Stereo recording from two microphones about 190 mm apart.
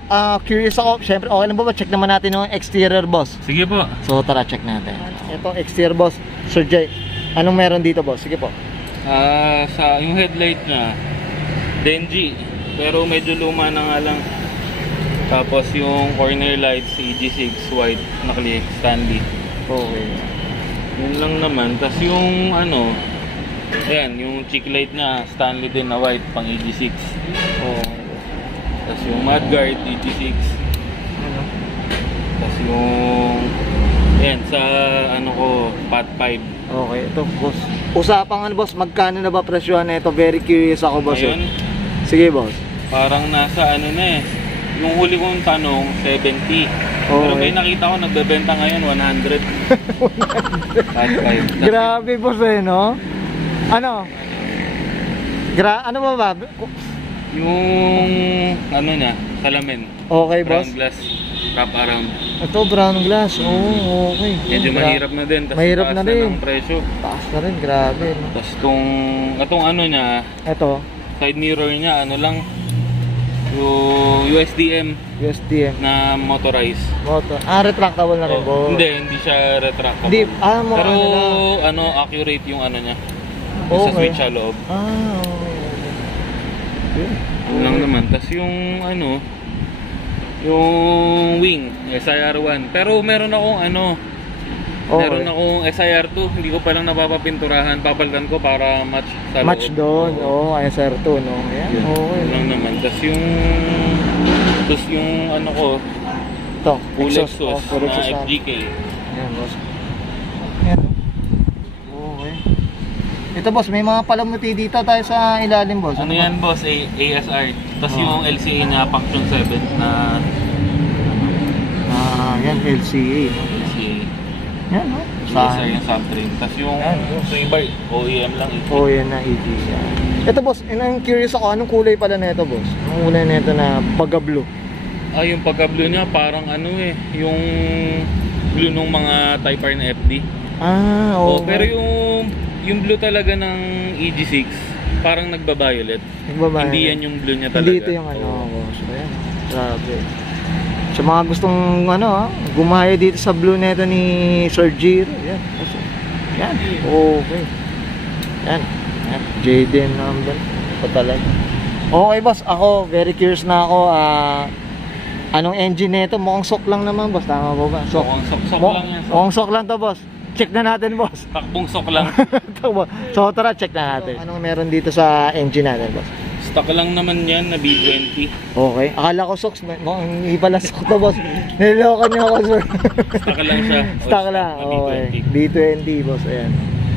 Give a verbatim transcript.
Uh, curious ako, syempre okay lang ba ba? Check naman natin yung exterior, boss. Sige po. So tara, check natin. Ito, exterior, boss. Sir Jay, anong meron dito, boss? Sige po. Uh, sa yung headlight na Denji, pero medyo luma na nga lang. Tapos yung corner lights A G six white, nakaliek Stanley. Okay. Yun lang naman. Tapos yung ano, ayan, yung cheek light na Stanley din na white, pang A G six. Oh. Tapos yung mudguard A G six. Ano? Tapos yung ayan, sa ano ko, Pat five. Okay, ito boss. Usapang ano boss, magkano na ba presyohan na ito? Very curious ako boss. Ayun. Eh. Sige boss. Parang nasa ano na eh. Yung huli kong tanong, seventy. Okay. Pero may nakita ko nagbebenta ngayon, one hundred. Pat five. Grabe boss eh, no? Ano? Gra ano ba ba? Yung ano niya, salamin. Okay, brown boss. Brown glass, wrap around. Ito, brown glass. Oo, oh, okay. Medyo oh, mahirap na din. Mahirap na din. Ang presyo. Taas na rin, grabe. No? Tapos itong, itong ano niya, ito, side mirror niya, ano lang, yung U S D M. U S D M. Na motorized. Motor. Ah, retractable na rin, oh, hindi, hindi siya retractable. Hindi, ah, mo, pero ano, ano, accurate yung ano niya. Okay. Sa switch sa loob. Ah, okay. Yun lang naman. Tapos yung ano, yung wing S I R one. Pero meron akong ano, okay, meron akong S I R two. Hindi ko pa lang napapapinturahan. Papalitan ko para match sa loob. Match doon. Oo, oh, S I R two, no? Ayan, yeah, okay. Yun lang naman. Tapos yung tapos yung ano ko, ito, full exhaust, exhaust, oh, na F G K. Ayan, boss. Ayan. Okay. Ito boss, may mga palamuti dito tayo sa ilalim boss. Ano, ano yan boss? A S R. Tapos oh, yung L C A niya, function seven na ah, yan, L C A. L C A. Yan, no? A S R yung subtrain. Tapos yung iba, O E M lang. O E M na E G. Ito boss, I'm curious ako, anong kulay pala na ito boss? Anong kulay na ito na pagka-blue? Ah, yung pagka-blue niya parang ano eh, yung blue ng mga Type R na F D. Ah, okay. Oh, pero yung yung blue talaga ng A G six parang nagba-violet. Nagba-violet. Hindi yan yung blue niya talaga. Hindi ito yung ano, oh, so yan. Grabe. Sa mga gustong ano, gumaya dito sa blue nito ni Sir Giro, yan. Yan. Okay. Yan. Yan. J D M number. Ito talaga. Okay boss, ako very curious na ako. Ah, uh, anong engine nito? Mukhang sok lang naman boss. Tama ba ba? Sok. Mukhang sok, sok Mo lang yan. Sok. Mukhang sok lang to boss. Check na natin boss. Takbong sok lang. So tara, check na natin. So, anong meron dito sa engine natin boss? Stock lang naman yan na B twenty. Okay. Akala ko soks. Hindi pala sok to boss. Nilokan niyo ako sir. Stock lang siya. Stock lang. Okay. B twenty boss. Ayan.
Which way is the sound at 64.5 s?
60° left (ahead or behind).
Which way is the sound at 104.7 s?
55° left (ahead or behind).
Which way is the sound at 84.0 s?
55° left (ahead or behind).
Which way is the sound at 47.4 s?
40° left (ahead or behind).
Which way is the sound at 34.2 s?
45° left (ahead or behind).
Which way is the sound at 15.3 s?
35° left (ahead or behind).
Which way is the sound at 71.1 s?
60° left (ahead or behind).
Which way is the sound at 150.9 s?
5° left (ahead or behind).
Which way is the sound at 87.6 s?
55° left (ahead or behind).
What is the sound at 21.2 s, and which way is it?
Speech, 45° left (ahead or behind).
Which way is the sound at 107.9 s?
40° left (ahead or behind).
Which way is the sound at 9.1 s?
55° left (ahead or behind).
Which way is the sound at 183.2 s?
50° right (ahead or behind).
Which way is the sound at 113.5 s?
5° left (ahead or behind).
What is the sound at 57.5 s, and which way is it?
Speech, 60° left (ahead or behind).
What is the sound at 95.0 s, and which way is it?
Speech, 60° left (ahead or behind).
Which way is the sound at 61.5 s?
65° left (ahead or behind).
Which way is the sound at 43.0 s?
35° left (ahead or behind).